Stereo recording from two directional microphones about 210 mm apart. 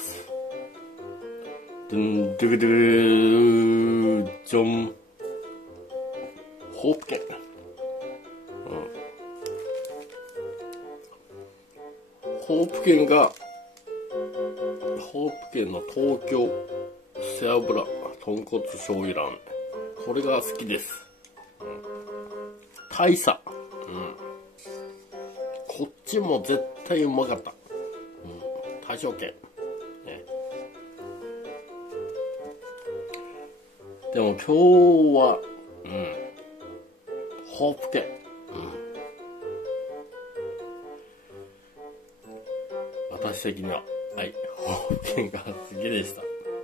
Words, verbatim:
좀 곱게. 어.ホープ県がホープ県の東京背脂豚骨醤油ラーメン、これが好きです。うん、大佐、うん、こっちも絶対うまかった。うん、大正軒、ね、でも今日は、うん、ホープ軒、うん、私的には、はい、ホープ軒が好きでした。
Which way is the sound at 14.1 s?
10° left (ahead or behind).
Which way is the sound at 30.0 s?
40° left (ahead or behind).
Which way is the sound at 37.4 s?
35° left (ahead or behind).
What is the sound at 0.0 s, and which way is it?
Music, 35° left (ahead or behind).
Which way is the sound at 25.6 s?
35° left (ahead or behind).